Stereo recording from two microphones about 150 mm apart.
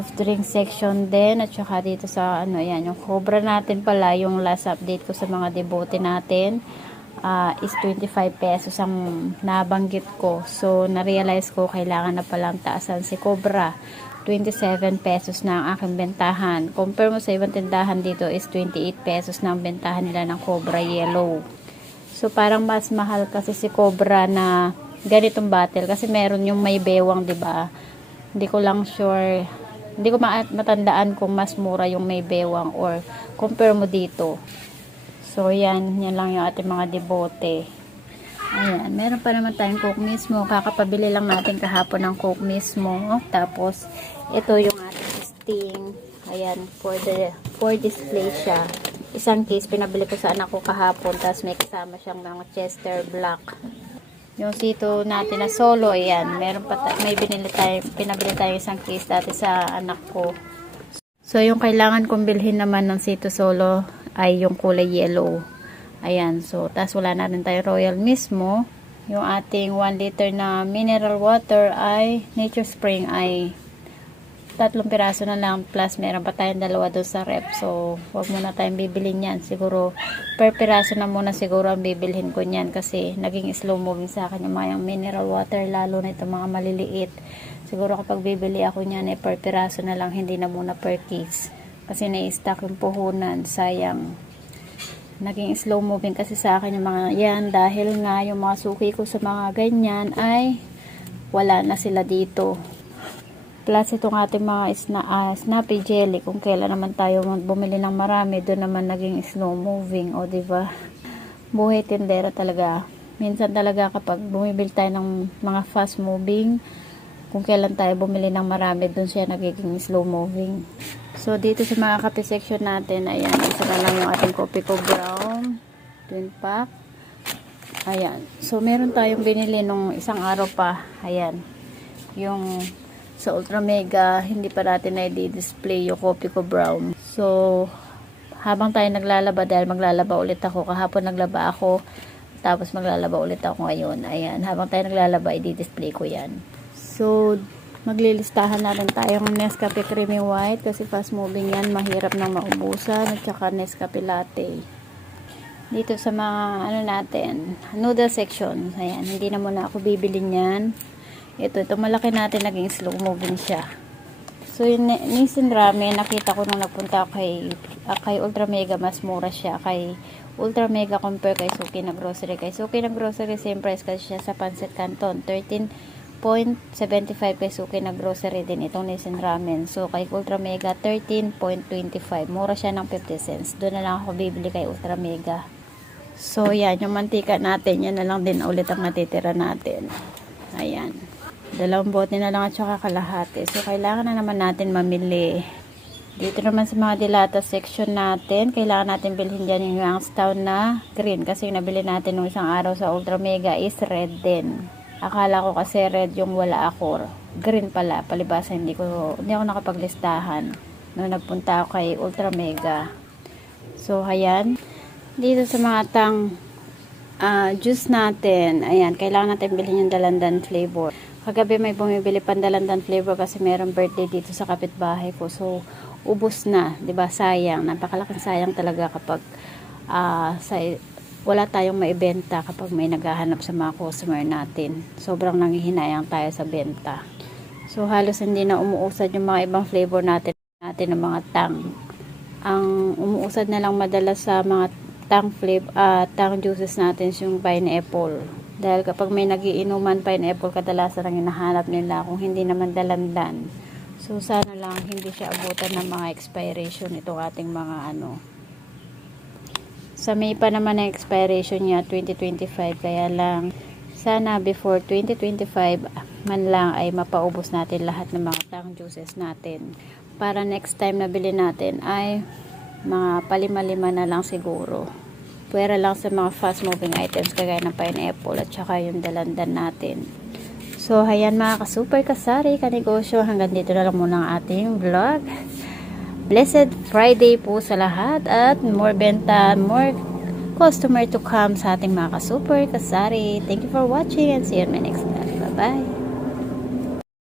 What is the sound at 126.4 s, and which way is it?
Speech, 25° right (ahead or behind).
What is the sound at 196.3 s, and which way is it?
A woman's voice, 15° left (ahead or behind).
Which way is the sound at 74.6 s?
10° left (ahead or behind).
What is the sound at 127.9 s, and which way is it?
Speech, 25° right (ahead or behind).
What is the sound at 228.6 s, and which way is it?
A woman's voice, centre (ahead or behind).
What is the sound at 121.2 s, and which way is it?
Speech, 15° right (ahead or behind).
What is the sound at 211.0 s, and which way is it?
A woman's voice, 15° left (ahead or behind).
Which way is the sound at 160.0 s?
10° left (ahead or behind).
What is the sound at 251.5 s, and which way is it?
A woman's voice, 5° right (ahead or behind).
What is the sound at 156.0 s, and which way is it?
A woman's voice, 5° left (ahead or behind).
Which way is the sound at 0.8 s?
10° left (ahead or behind).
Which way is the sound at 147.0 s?
20° right (ahead or behind).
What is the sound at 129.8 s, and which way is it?
A woman's voice, 5° right (ahead or behind).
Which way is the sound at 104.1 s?
30° left (ahead or behind).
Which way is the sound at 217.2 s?
Centre (ahead or behind).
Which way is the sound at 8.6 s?
15° right (ahead or behind).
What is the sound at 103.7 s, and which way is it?
A woman's voice, 15° left (ahead or behind).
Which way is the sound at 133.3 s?
15° left (ahead or behind).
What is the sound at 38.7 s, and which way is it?
A woman's voice, 25° left (ahead or behind).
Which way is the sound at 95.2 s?
10° left (ahead or behind).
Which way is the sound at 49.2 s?
15° left (ahead or behind).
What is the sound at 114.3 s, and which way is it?
A woman's voice, 25° left (ahead or behind).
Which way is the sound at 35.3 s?
5° left (ahead or behind).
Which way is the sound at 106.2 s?
20° left (ahead or behind).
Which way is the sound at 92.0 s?
10° left (ahead or behind).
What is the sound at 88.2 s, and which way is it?
A woman's voice, 10° left (ahead or behind).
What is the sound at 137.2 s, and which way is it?
A woman's voice, 10° left (ahead or behind).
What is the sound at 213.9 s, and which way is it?
A woman's voice, 5° left (ahead or behind).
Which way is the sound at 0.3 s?
25° left (ahead or behind).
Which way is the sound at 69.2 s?
5° left (ahead or behind).